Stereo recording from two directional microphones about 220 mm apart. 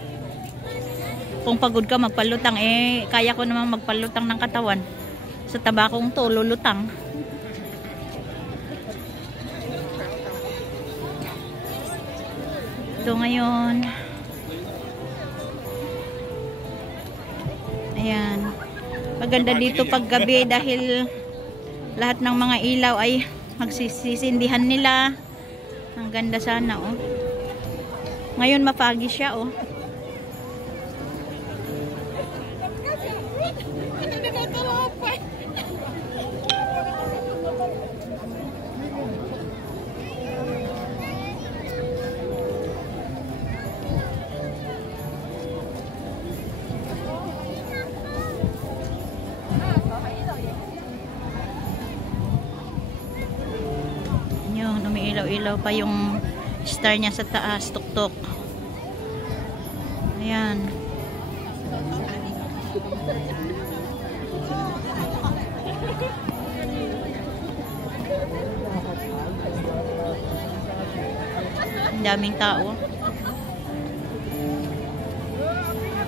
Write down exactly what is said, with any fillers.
Kung pagod ka magpalutang, eh kaya ko naman magpalutang ng katawan. Sa tabakong to, lulutang. Ito ngayon. Ayan. Maganda dito paggabi dahil lahat ng mga ilaw ay magsisisindihan nila. Ang ganda sana, oh. Ngayon mapagi siya, oh. Umiilaw-ilaw pa yung star niya sa taas, tuktok. Ayan. Ang daming tao.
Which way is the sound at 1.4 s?
5° left (ahead or behind).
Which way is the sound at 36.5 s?
45° right (ahead or behind).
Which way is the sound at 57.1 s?
Centre (ahead or behind).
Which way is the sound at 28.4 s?
10° left (ahead or behind).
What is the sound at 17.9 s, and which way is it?
Speech, centre (ahead or behind).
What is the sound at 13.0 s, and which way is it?
Speech, centre (ahead or behind).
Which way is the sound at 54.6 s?
Centre (ahead or behind).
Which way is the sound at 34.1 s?
40° left (ahead or behind).